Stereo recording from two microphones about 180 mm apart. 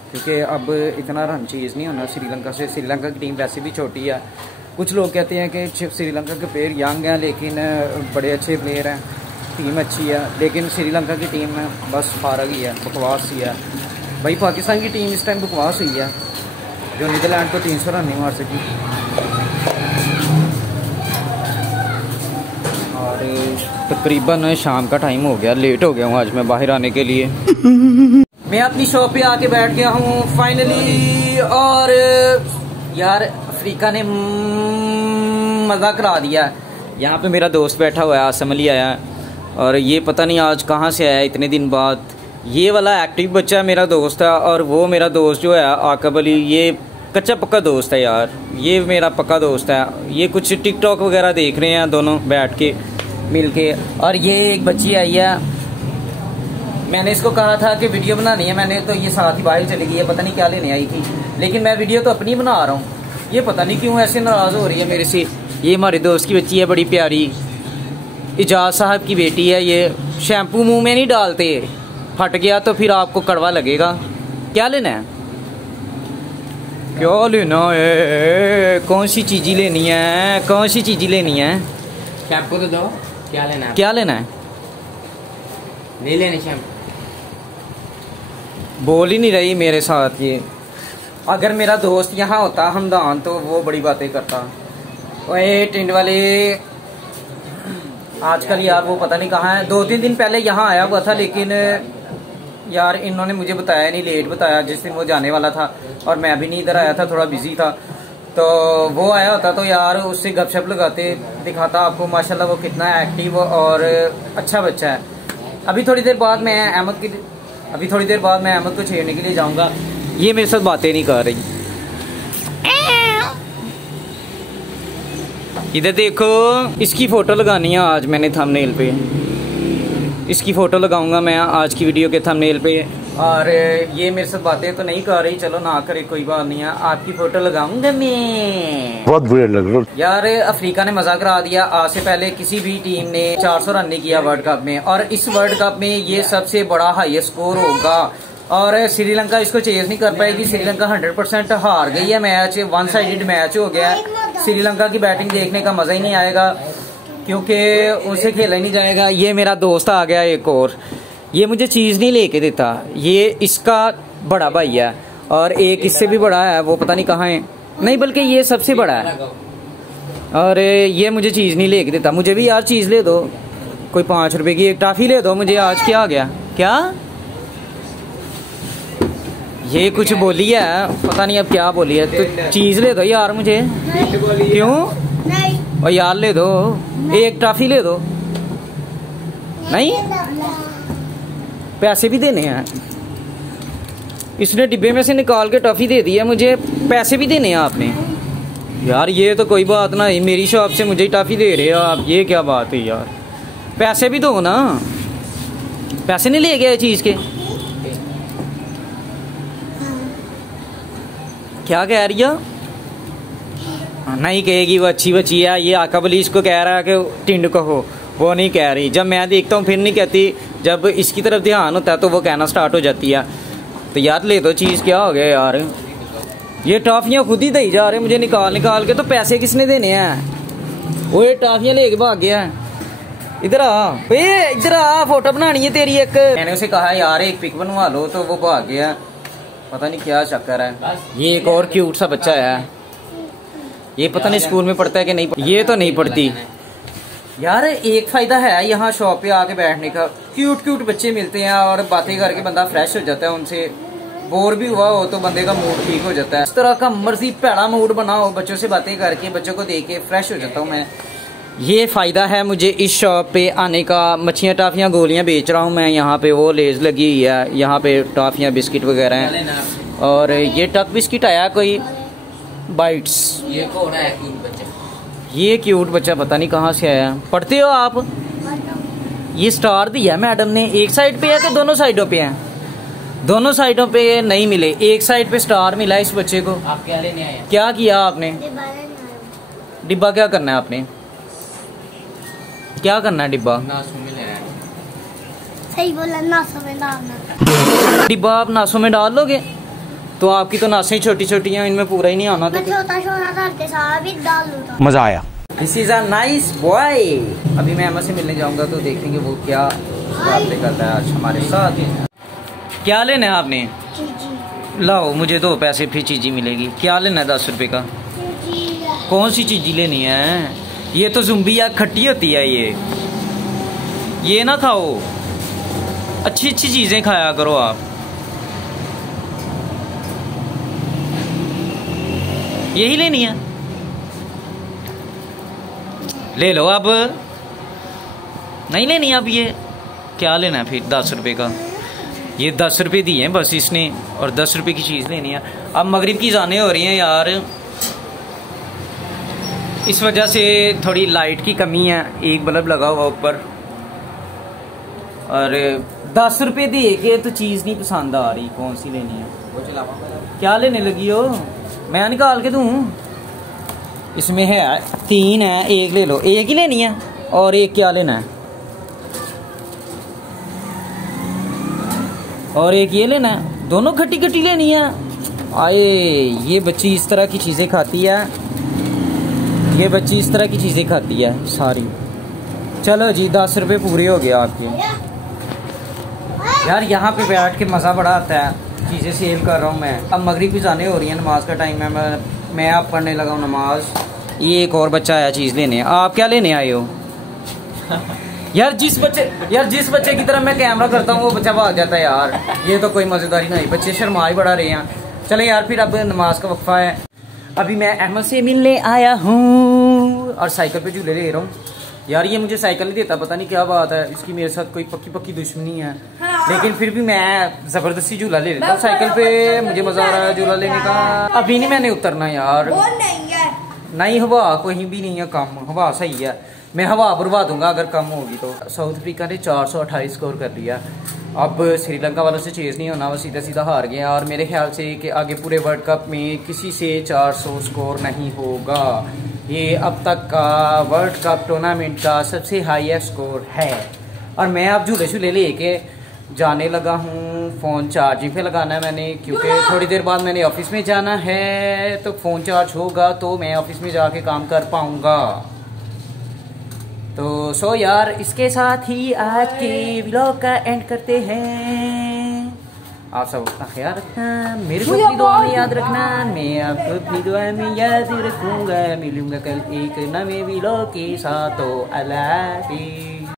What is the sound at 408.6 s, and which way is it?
Speech, centre (ahead or behind).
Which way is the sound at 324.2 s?
5° right (ahead or behind).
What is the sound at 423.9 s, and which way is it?
Speech, 5° right (ahead or behind).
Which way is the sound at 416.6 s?
10° right (ahead or behind).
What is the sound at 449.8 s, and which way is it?
Speech, centre (ahead or behind).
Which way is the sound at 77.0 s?
Centre (ahead or behind).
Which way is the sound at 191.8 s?
10° right (ahead or behind).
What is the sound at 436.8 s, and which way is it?
Speech, 5° right (ahead or behind).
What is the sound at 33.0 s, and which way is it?
Speech, 5° right (ahead or behind).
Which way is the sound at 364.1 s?
30° right (ahead or behind).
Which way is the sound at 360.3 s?
10° right (ahead or behind).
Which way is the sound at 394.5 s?
5° left (ahead or behind).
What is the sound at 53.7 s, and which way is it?
Speech, 5° left (ahead or behind).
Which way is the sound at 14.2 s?
10° right (ahead or behind).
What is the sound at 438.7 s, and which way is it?
Mantra, 5° right (ahead or behind).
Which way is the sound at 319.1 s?
10° right (ahead or behind).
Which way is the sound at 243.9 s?
5° right (ahead or behind).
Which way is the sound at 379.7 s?
15° right (ahead or behind).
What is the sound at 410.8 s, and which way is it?
Speech, 15° right (ahead or behind).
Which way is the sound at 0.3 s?
15° right (ahead or behind).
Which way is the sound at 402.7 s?
5° right (ahead or behind).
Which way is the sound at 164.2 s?
10° right (ahead or behind).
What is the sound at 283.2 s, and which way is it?
A man's voice, centre (ahead or behind).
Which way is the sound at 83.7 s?
Centre (ahead or behind).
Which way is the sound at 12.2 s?
5° right (ahead or behind).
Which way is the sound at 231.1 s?
30° right (ahead or behind).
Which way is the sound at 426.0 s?
Centre (ahead or behind).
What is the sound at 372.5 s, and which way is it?
Speech, 30° right (ahead or behind).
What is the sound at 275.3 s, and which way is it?
A man's voice, centre (ahead or behind).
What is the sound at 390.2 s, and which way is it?
Speech, 10° right (ahead or behind).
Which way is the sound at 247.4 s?
Centre (ahead or behind).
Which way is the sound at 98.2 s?
10° right (ahead or behind).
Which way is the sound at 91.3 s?
10° right (ahead or behind).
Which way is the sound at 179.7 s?
Centre (ahead or behind).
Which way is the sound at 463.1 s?
10° right (ahead or behind).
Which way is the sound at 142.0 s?
5° right (ahead or behind).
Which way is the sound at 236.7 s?
Centre (ahead or behind).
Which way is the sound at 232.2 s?
10° right (ahead or behind).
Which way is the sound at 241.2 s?
15° right (ahead or behind).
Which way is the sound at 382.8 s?
20° right (ahead or behind).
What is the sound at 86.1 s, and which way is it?
A man's voice, 55° left (ahead or behind).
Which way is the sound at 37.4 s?
5° right (ahead or behind).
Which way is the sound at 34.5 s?
10° right (ahead or behind).